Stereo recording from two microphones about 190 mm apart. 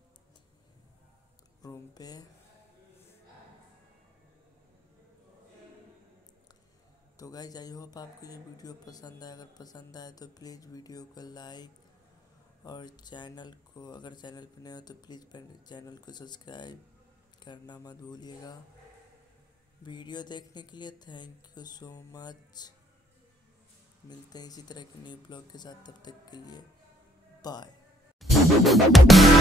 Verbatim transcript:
Room पे। तो guys I hope आपको ये वीडियो पसंद आए। अगर पसंद आए तो प्लीज़ वीडियो को लाइक और चैनल को, अगर चैनल पर नए हो तो प्लीज़ चैनल को सब्सक्राइब करना मत भूलिएगा। वीडियो देखने के लिए थैंक यू सो मच। मिलते हैं इसी तरह के न्यू ब्लॉग के साथ, तब तक के लिए बाय।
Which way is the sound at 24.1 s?
20° left (ahead or behind).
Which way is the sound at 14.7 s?
20° left (ahead or behind).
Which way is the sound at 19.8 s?
25° left (ahead or behind).